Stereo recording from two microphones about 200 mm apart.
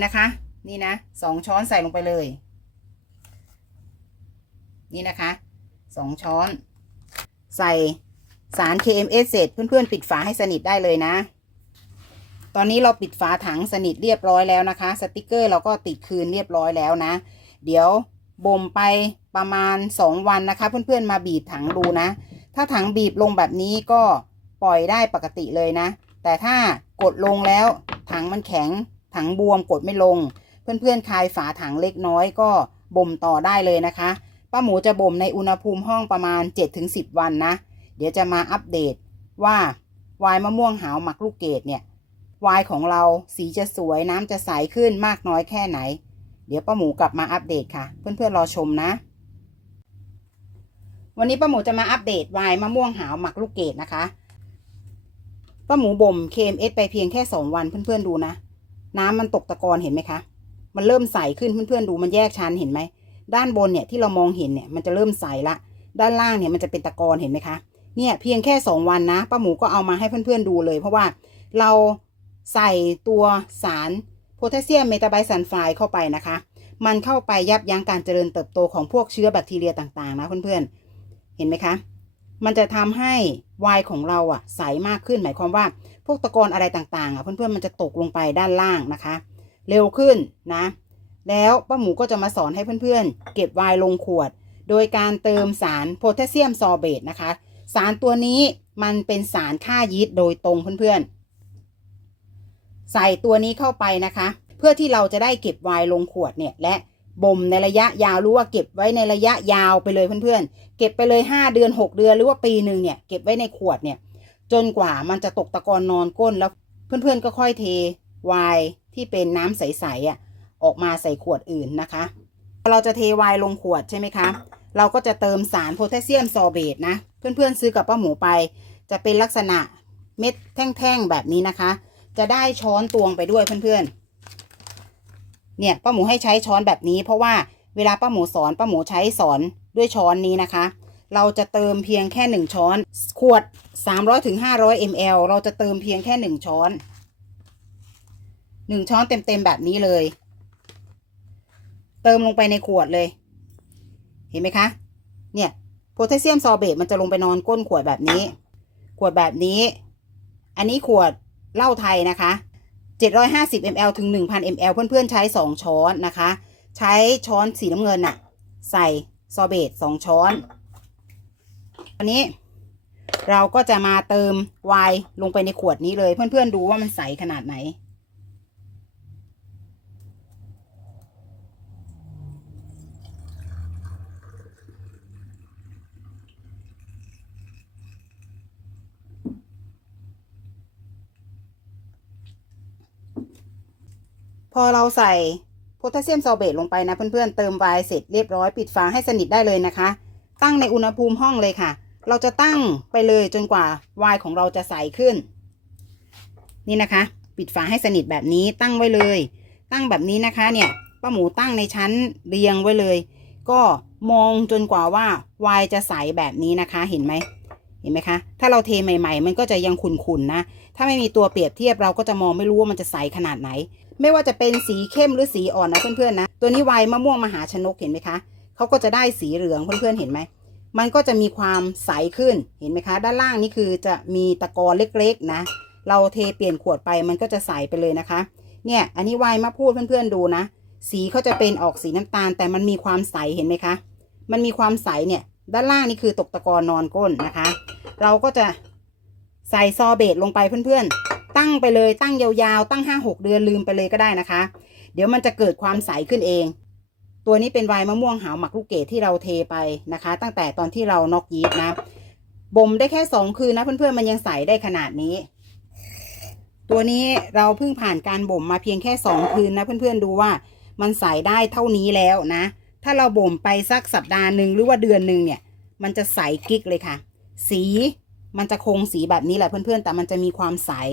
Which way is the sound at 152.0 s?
45° left (ahead or behind).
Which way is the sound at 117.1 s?
30° left (ahead or behind).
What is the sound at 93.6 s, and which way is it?
Speech, 30° left (ahead or behind).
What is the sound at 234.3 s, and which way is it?
A woman's voice, 30° left (ahead or behind).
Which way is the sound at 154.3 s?
40° left (ahead or behind).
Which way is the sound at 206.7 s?
40° left (ahead or behind).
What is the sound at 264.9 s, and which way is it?
A woman's voice, 45° left (ahead or behind).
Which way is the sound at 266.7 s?
45° left (ahead or behind).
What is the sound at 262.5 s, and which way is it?
A woman's voice, 30° left (ahead or behind).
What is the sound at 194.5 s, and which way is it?
A woman's voice, 30° left (ahead or behind).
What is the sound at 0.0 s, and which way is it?
A woman's voice, 50° left (ahead or behind).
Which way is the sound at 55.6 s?
25° left (ahead or behind).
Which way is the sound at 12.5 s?
35° left (ahead or behind).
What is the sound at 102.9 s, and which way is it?
Speech, 25° left (ahead or behind).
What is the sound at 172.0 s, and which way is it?
Speech, 40° left (ahead or behind).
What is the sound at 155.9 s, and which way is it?
Speech, 30° left (ahead or behind).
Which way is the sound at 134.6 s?
40° left (ahead or behind).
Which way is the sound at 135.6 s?
40° left (ahead or behind).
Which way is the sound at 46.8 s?
15° left (ahead or behind).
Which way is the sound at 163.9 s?
35° left (ahead or behind).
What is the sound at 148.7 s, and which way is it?
Speech, 45° left (ahead or behind).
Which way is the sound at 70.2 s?
25° left (ahead or behind).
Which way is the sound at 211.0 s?
35° left (ahead or behind).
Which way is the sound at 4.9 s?
55° left (ahead or behind).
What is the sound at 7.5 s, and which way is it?
Speech, 20° left (ahead or behind).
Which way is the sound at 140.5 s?
35° left (ahead or behind).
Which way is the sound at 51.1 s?
25° left (ahead or behind).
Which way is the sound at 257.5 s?
30° left (ahead or behind).